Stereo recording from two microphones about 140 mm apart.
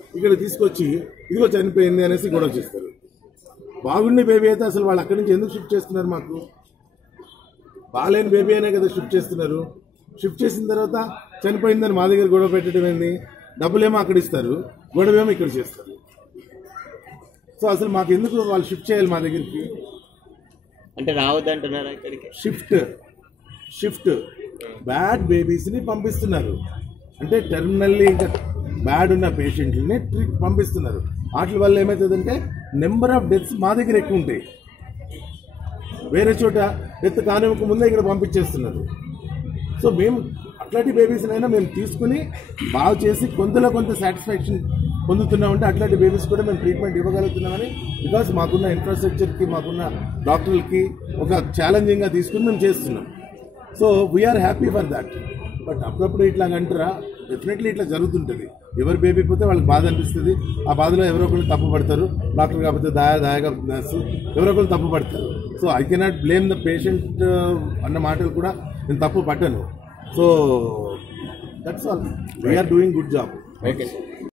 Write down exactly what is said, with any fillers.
ఇక్కడ తీసుకొచ్చి ఇదిగో చనిపోయింది అనేసి గొడవ చేస్తారు. బాగుండే బేబీ అయితే అసలు వాళ్ళు అక్కడి నుంచి ఎందుకు షిఫ్ట్ చేస్తున్నారు? మాకు బాగాలేని బేబీ అనే కదా షిఫ్ట్ చేస్తున్నారు. షిఫ్ట్ చేసిన తర్వాత చనిపోయిందని మా దగ్గర గొడవ పెట్టడం ఏంది? డబ్బులేమో అక్కడ ఇస్తారు, గొడవేమో ఇక్కడ చేస్తారు. సో అసలు మాకు ఎందుకు వాళ్ళు షిఫ్ట్ చేయాలి మా దగ్గరికి? అంటే రావద్దంటున్నారు ఇక్కడికి. షిఫ్ట్ షిఫ్ట్ బ్యాడ్ బేబీస్ని పంపిస్తున్నారు. అంటే టెర్మినల్లీ ఇంకా బ్యాడ్ ఉన్న పేషెంట్లని ట్రీట్ పంపిస్తున్నారు. వాటి వల్ల ఏమవుతుందంటే నెంబర్ ఆఫ్ డెత్స్ మా దగ్గర ఎక్కువ ఉంటాయి. వేరే చోట డెత్ కానివ్వక ముందే ఇక్కడ పంపించేస్తున్నారు. సో మేము అట్లాంటి బేబీస్నైనా మేము తీసుకుని బాగు చేసి కొంతలో కొంత సాటిస్ఫాక్షన్ పొందుతున్నామంటే అట్లాంటి బేబీస్ కూడా మేము ట్రీట్మెంట్ ఇవ్వగలుగుతున్నామని, బికాస్ మాకున్న ఇన్ఫ్రాస్ట్రక్చర్కి మాకున్న డాక్టర్లకి ఒక ఛాలెంజింగ్గా తీసుకుని మేము చేస్తున్నాం. So we are happy for that. But అప్పుడప్పుడు ఇట్లా అంటారా, డెఫినెట్లీ ఇట్లా జరుగుతుంటుంది. ఎవరు బేబీ పోతే వాళ్ళకి బాధ అనిపిస్తుంది. ఆ బాధలో ఎవరో ఒకళ్ళు తప్పు పడతారు. డాక్టర్ కాకపోతే దాయ దాయగా నర్సు ఎవరో ఒకళ్ళు తప్పు పడతారు. So I cannot blame the patient అన్న మాటలు కూడా నేను తప్పు పట్టను. So that's all. We are doing good job. Okay.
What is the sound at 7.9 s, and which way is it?
A man's voice, 20° right (ahead or behind).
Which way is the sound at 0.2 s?
15° right (ahead or behind).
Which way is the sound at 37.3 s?
15° right (ahead or behind).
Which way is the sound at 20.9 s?
60° right (ahead or behind).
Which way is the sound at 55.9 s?
15° right (ahead or behind).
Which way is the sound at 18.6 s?
15° right (ahead or behind).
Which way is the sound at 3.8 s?
Centre (ahead or behind).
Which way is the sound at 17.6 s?
20° right (ahead or behind).